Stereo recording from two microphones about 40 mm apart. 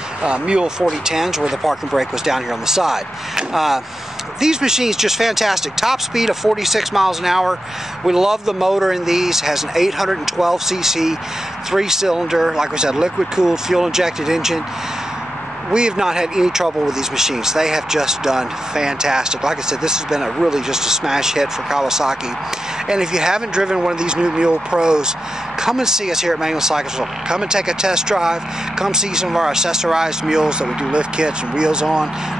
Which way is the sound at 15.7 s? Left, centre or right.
Centre.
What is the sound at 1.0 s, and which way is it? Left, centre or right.
Speech, centre.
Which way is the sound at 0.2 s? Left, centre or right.
Right.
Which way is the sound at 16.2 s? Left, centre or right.
Centre.